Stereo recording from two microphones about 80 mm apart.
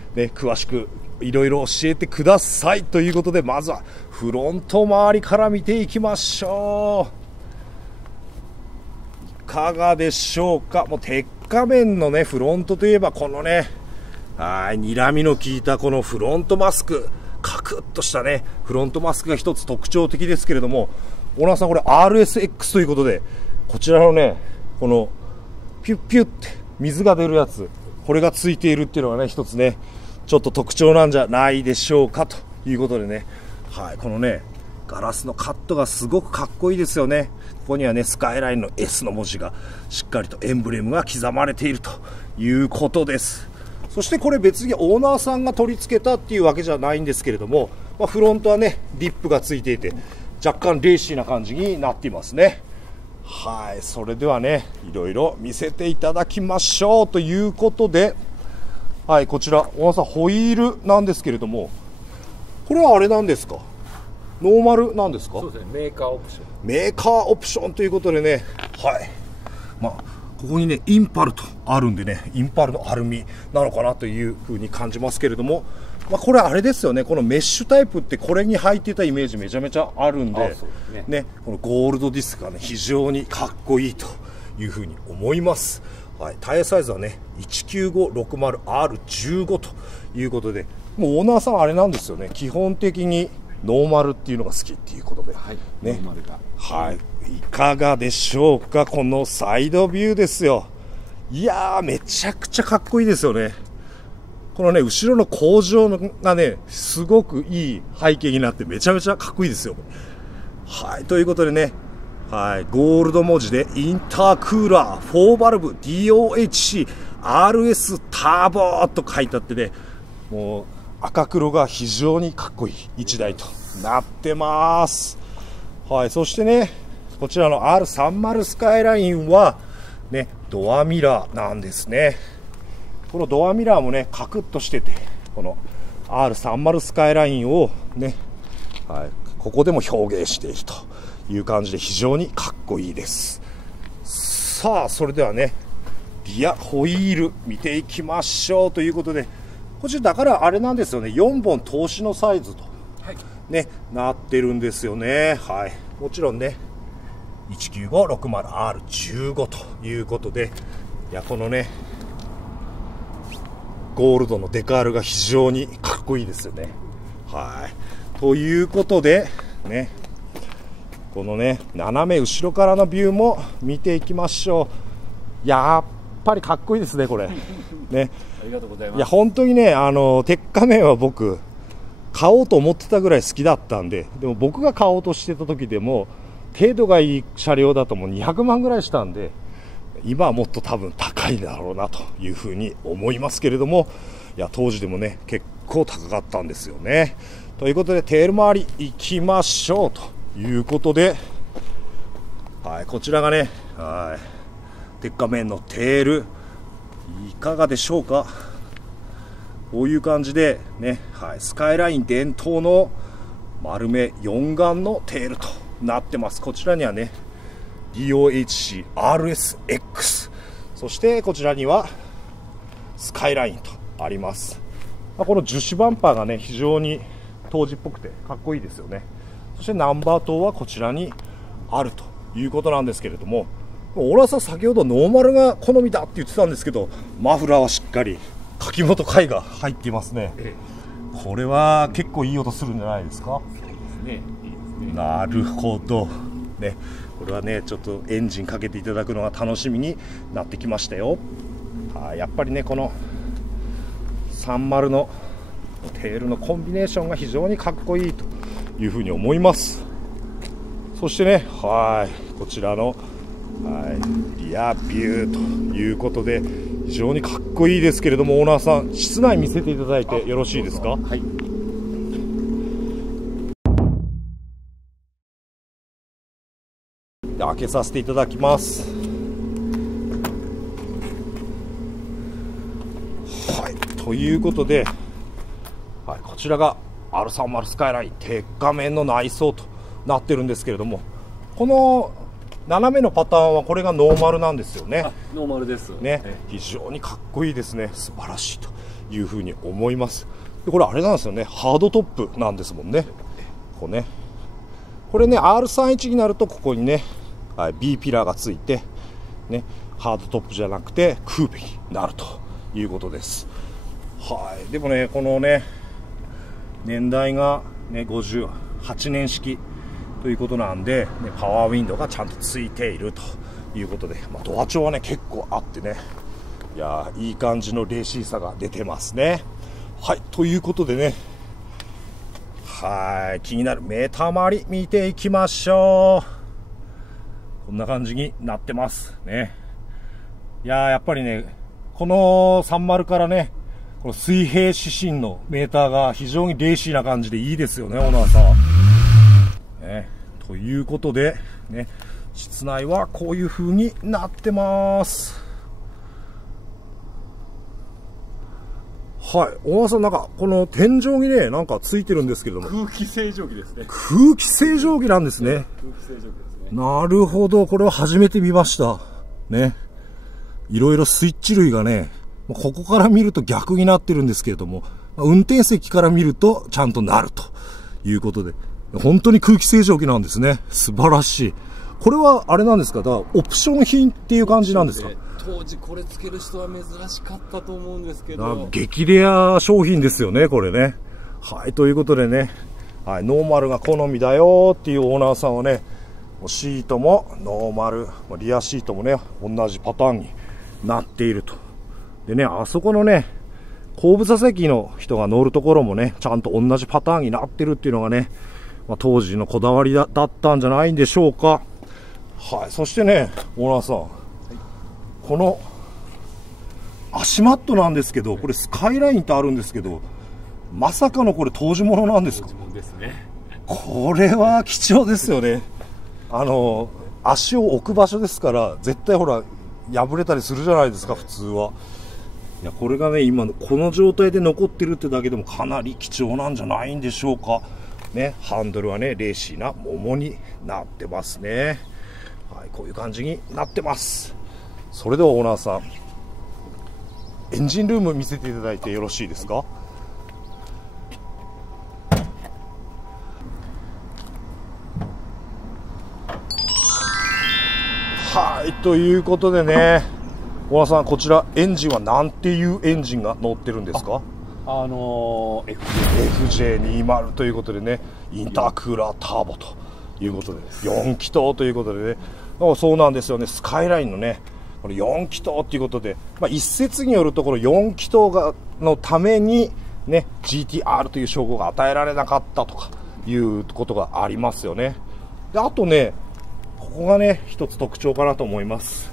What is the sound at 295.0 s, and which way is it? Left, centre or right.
Speech, left.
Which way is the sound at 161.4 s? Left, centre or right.
Centre.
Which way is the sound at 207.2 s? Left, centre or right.
Centre.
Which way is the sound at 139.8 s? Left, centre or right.
Centre.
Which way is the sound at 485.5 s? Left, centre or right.
Centre.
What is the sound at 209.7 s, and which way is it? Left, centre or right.
Speech, centre.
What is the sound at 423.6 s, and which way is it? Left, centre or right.
A man's voice, centre.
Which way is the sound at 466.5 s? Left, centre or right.
Centre.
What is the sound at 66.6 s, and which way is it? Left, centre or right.
Speech, centre.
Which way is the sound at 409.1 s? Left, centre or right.
Centre.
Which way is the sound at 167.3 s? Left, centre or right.
Centre.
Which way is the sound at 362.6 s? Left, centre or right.
Right.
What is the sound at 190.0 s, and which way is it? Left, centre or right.
Speech, centre.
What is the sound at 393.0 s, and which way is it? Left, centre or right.
Speech, centre.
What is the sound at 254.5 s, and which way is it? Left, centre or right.
Speech, centre.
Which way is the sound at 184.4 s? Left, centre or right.
Centre.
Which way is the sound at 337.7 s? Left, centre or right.
Centre.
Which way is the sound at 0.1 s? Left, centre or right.
Centre.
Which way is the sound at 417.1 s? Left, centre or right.
Centre.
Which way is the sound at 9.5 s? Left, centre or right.
Centre.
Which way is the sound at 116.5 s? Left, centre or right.
Centre.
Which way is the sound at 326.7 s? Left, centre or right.
Centre.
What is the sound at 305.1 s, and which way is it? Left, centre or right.
Speech, centre.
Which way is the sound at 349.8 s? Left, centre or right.
Centre.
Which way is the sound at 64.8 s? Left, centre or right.
Centre.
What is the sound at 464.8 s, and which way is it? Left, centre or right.
Speech, left.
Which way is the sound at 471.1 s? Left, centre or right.
Centre.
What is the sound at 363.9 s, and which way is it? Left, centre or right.
A man's voice, right.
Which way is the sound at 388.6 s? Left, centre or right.
Centre.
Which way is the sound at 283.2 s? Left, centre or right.
Centre.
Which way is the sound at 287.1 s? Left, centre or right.
Centre.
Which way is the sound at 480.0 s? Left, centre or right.
Centre.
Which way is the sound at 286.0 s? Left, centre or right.
Centre.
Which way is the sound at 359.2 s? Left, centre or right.
Right.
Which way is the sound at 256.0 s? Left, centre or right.
Right.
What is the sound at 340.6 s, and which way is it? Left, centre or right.
A man's voice, centre.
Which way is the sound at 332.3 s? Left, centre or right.
Centre.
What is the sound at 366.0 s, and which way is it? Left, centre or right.
A man's voice, right.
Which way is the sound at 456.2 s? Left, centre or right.
Centre.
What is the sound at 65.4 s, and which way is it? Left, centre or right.
Speech, right.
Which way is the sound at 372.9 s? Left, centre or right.
Right.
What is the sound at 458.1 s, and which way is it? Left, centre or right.
Speech, centre.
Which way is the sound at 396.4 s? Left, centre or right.
Centre.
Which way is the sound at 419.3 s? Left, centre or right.
Centre.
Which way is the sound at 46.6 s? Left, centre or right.
Centre.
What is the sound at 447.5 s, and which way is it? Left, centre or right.
Speech, centre.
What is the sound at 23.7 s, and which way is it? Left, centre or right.
Speech, centre.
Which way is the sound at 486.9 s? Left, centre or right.
Centre.